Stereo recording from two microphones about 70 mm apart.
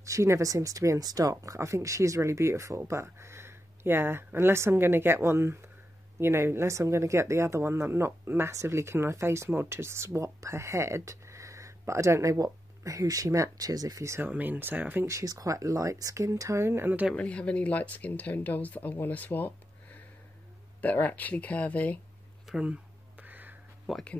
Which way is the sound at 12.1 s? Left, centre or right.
Right.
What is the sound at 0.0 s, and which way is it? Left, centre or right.
A woman's voice, right.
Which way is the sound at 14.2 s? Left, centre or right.
Right.